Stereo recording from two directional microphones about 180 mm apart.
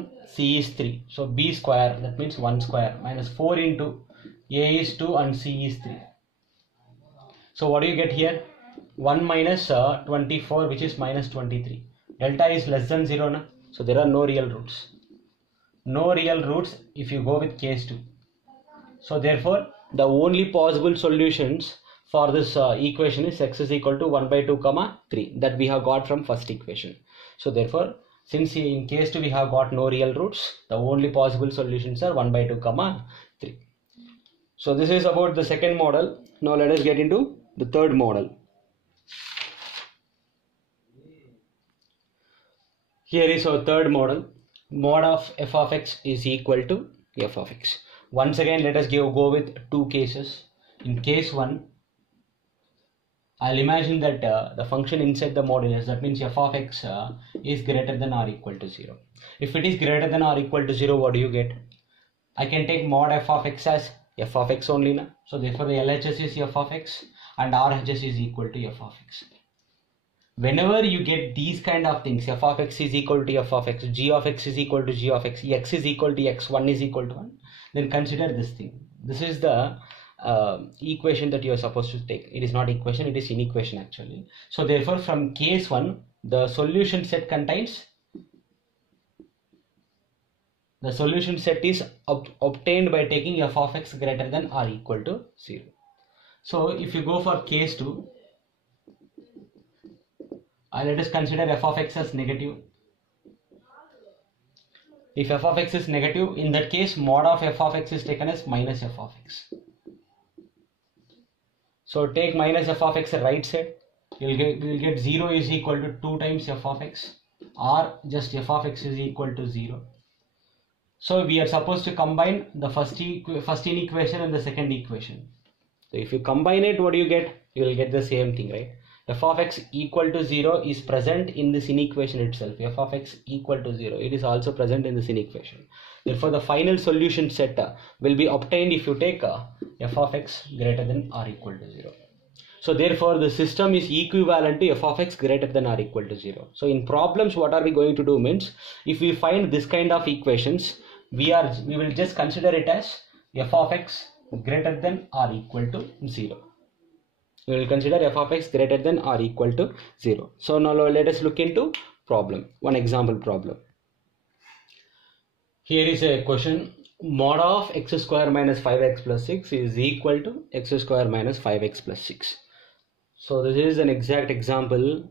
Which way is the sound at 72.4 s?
40° right (ahead or behind).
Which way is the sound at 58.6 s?
40° right (ahead or behind).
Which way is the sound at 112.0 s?
35° right (ahead or behind).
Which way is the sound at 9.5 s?
30° right (ahead or behind).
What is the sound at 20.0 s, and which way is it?
Speech, 35° right (ahead or behind).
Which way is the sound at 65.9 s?
30° right (ahead or behind).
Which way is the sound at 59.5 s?
30° right (ahead or behind).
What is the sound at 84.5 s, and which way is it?
Speech, 30° right (ahead or behind).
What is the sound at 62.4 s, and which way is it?
Speech, 30° right (ahead or behind).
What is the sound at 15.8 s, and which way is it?
A man's voice, 20° right (ahead or behind).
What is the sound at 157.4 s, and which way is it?
Speech, 40° right (ahead or behind).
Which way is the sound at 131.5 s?
40° right (ahead or behind).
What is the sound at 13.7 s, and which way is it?
Speech, 35° right (ahead or behind).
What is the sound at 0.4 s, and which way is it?
Speech, 35° right (ahead or behind).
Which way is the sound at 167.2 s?
45° right (ahead or behind).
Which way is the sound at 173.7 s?
50° right (ahead or behind).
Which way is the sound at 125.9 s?
45° right (ahead or behind).